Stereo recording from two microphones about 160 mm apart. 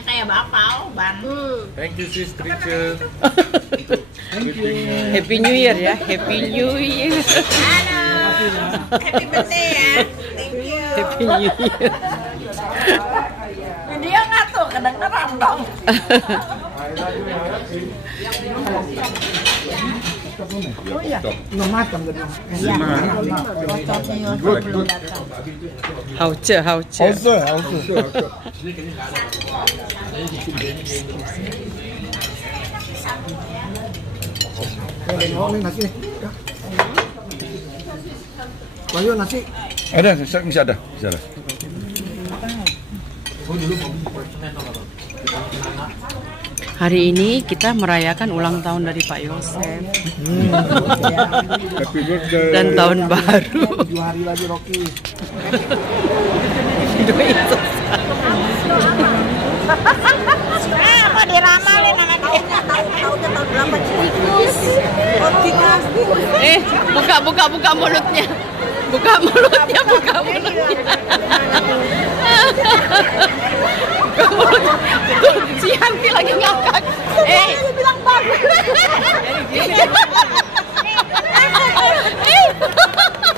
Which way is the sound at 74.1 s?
Centre (ahead or behind).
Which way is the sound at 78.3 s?
65° right (ahead or behind).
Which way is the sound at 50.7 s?
Centre (ahead or behind).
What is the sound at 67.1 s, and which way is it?
Speech, 5° left (ahead or behind).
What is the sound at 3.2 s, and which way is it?
A woman's voice, 10° right (ahead or behind).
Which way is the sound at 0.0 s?
55° left (ahead or behind).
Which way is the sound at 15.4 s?
5° right (ahead or behind).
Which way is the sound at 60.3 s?
30° right (ahead or behind).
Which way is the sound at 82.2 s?
15° left (ahead or behind).